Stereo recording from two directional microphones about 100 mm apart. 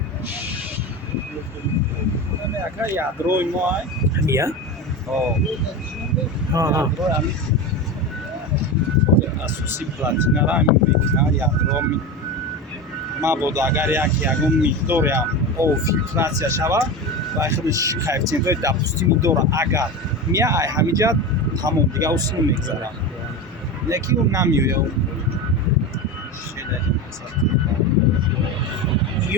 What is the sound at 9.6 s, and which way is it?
Speech, 20° right (ahead or behind).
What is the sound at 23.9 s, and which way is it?
Speech, 35° right (ahead or behind).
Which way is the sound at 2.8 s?
20° right (ahead or behind).